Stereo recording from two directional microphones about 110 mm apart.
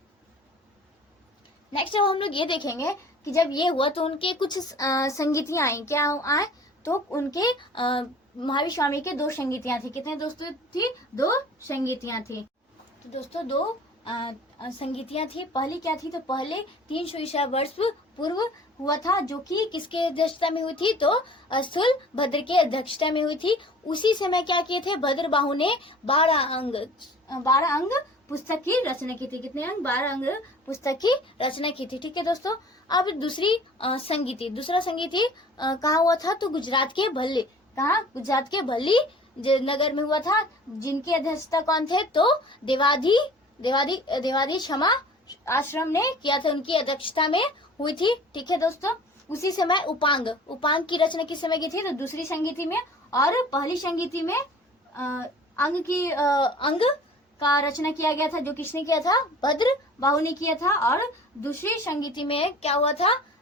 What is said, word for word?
Next जब हम लोग ये देखेंगे कि जब ये हुआ तो उनके कुछ संगीतियां आई, क्या आए तो उनके महावीर स्वामी के दो संगीतियां थी। कितने दोस्तों थी? दो संगीतियां थी। तो दोस्तों दो संगीतियां थी। पहली क्या थी? तो पहले तीन सौ ईसा वर्ष पूर्व हुआ था, जो कि किसके अध्यक्षता में हुई थी? तो स्थूल भद्र के अध्यक्षता में हुई थी। उसी समय क्या किए थे? भद्रबाहु ने बारह अंग बारह अंग पुस्तक की रचना की थी। कितने अंग? बारह अंग पुस्तक की रचना की थी। ठीक है दोस्तों। अब दूसरी संगीति दूसरा संगीति कहाँ हुआ था? तो गुजरात के भल्ली कहाँ गुजरात के भल्ली नगर में हुआ था। जिनकी अध्यक्षता कौन थे? तो देवाधी देवादी देवादी क्षमा आश्रम ने किया था, उनकी अध्यक्षता में हुई थी। ठीक है दोस्तों। उसी समय उपांग उपांग की रचना किस समय की थी? तो दूसरी संगीति में। और पहली संगीति में आ, अंग की आ, अंग का रचना किया गया था, जो किसने किया था? भद्रबाहु ने किया था। और दूसरी संगीति में क्या हुआ था?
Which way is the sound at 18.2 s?
35° left (ahead or behind).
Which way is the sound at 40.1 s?
35° left (ahead or behind).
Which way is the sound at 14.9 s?
65° left (ahead or behind).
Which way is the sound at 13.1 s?
65° left (ahead or behind).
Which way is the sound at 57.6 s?
30° left (ahead or behind).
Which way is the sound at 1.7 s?
50° left (ahead or behind).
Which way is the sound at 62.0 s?
45° left (ahead or behind).